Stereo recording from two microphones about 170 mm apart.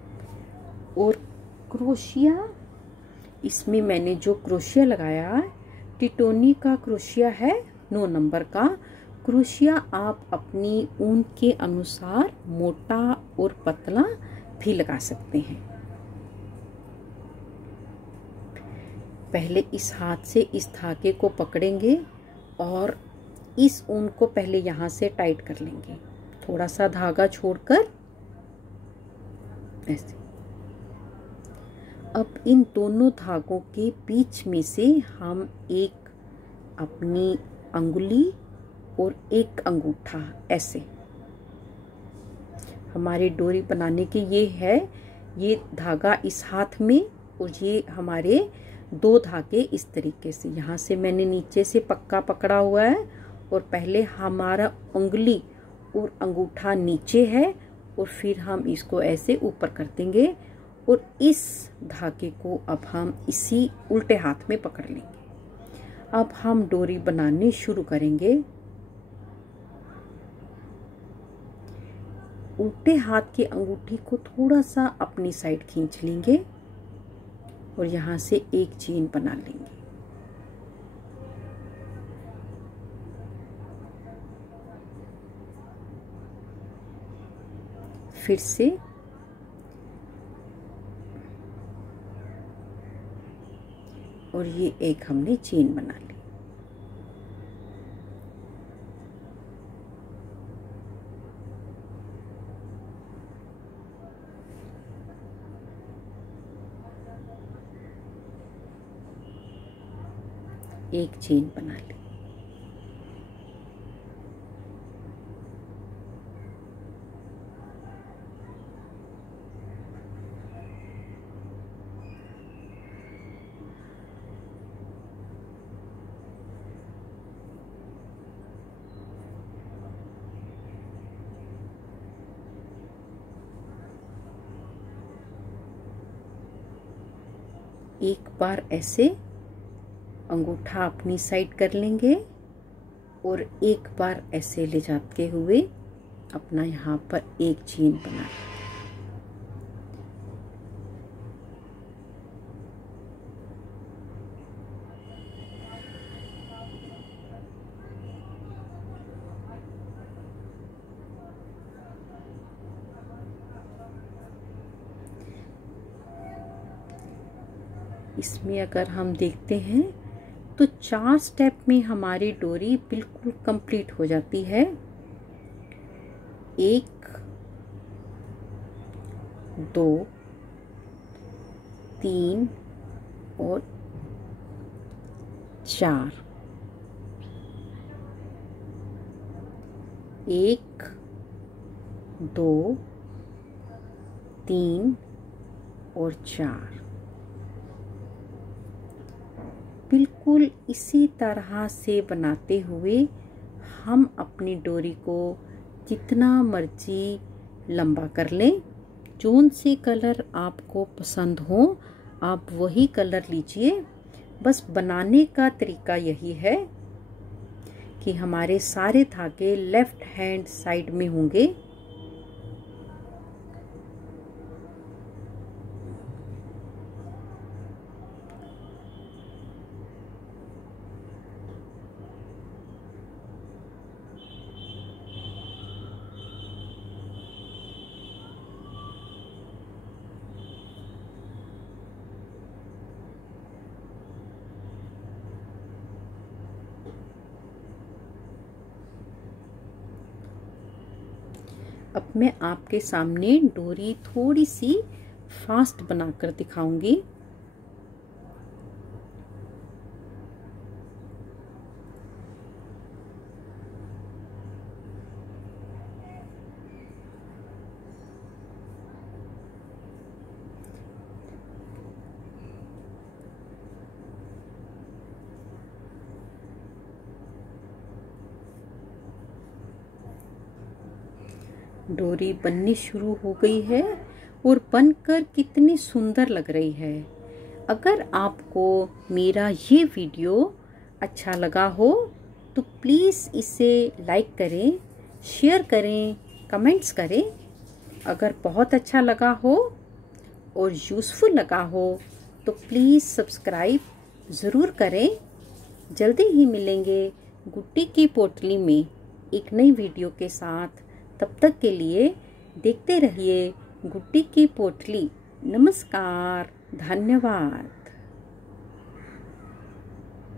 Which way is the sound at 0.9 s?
25° left (ahead or behind).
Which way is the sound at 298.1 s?
15° left (ahead or behind).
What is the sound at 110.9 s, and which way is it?
A woman's voice, 10° left (ahead or behind).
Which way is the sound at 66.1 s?
15° left (ahead or behind).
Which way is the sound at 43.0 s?
15° left (ahead or behind).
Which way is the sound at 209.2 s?
30° left (ahead or behind).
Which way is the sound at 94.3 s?
15° left (ahead or behind).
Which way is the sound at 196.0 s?
10° left (ahead or behind).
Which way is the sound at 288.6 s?
15° right (ahead or behind).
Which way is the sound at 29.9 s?
20° left (ahead or behind).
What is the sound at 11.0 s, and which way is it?
A woman's voice, 35° left (ahead or behind).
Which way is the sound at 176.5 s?
15° left (ahead or behind).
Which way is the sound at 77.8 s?
15° left (ahead or behind).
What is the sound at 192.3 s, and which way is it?
Speech, 10° left (ahead or behind).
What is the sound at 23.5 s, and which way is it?
A woman's voice, 20° left (ahead or behind).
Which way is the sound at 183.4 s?
10° left (ahead or behind).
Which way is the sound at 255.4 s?
30° left (ahead or behind).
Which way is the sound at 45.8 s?
15° left (ahead or behind).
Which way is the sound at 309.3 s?
15° left (ahead or behind).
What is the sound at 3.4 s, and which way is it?
Speech, 10° left (ahead or behind).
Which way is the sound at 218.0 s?
15° left (ahead or behind).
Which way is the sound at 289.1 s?
Centre (ahead or behind).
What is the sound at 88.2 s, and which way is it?
A woman's voice, 15° left (ahead or behind).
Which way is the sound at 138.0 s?
10° left (ahead or behind).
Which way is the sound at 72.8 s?
15° left (ahead or behind).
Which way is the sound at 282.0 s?
15° left (ahead or behind).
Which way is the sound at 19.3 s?
15° left (ahead or behind).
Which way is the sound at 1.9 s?
20° right (ahead or behind).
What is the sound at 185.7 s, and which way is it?
A woman's voice, 30° left (ahead or behind).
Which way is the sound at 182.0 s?
10° left (ahead or behind).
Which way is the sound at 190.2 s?
10° left (ahead or behind).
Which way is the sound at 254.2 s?
15° left (ahead or behind).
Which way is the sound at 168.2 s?
15° left (ahead or behind).